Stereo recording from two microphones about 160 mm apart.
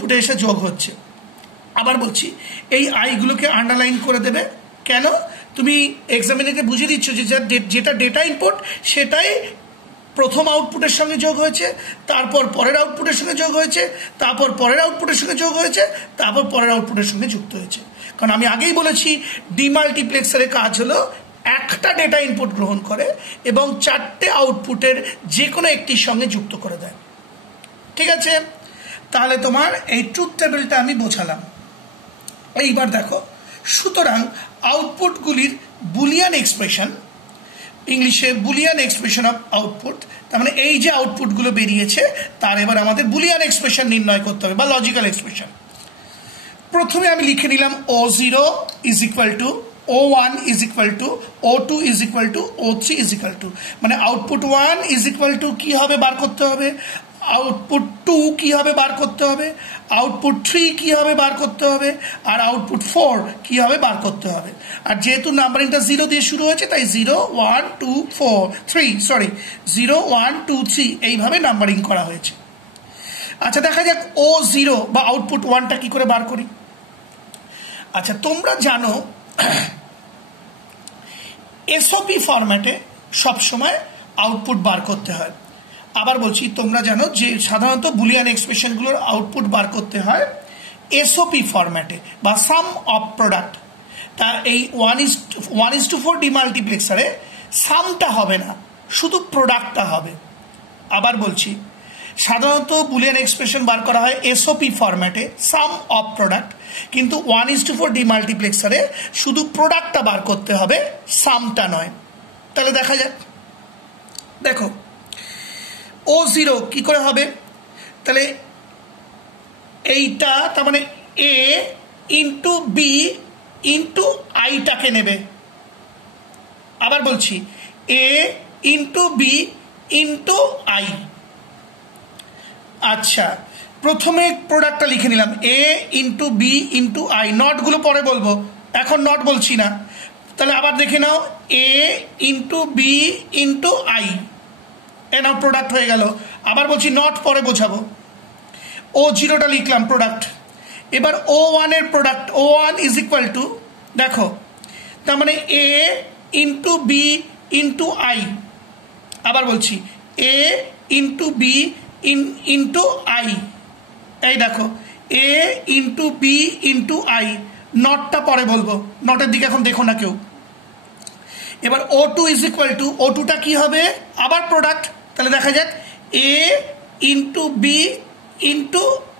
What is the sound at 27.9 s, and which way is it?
A woman's voice, 60° left (ahead or behind).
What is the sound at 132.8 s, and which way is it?
Speech, 55° left (ahead or behind).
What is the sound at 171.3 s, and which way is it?
A woman's voice, 65° left (ahead or behind).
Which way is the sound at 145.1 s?
60° left (ahead or behind).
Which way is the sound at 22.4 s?
60° left (ahead or behind).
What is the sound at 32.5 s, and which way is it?
Speech, 75° left (ahead or behind).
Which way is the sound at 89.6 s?
60° left (ahead or behind).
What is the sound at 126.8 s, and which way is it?
A woman's voice, 50° left (ahead or behind).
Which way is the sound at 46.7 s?
70° left (ahead or behind).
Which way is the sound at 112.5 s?
55° left (ahead or behind).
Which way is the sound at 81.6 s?
55° left (ahead or behind).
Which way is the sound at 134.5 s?
85° left.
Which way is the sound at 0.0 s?
55° left (ahead or behind).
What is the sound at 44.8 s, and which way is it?
A man's voice, 60° left (ahead or behind).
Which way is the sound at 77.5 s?
50° left (ahead or behind).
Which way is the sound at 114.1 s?
85° left.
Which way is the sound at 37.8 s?
70° left (ahead or behind).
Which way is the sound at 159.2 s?
65° left (ahead or behind).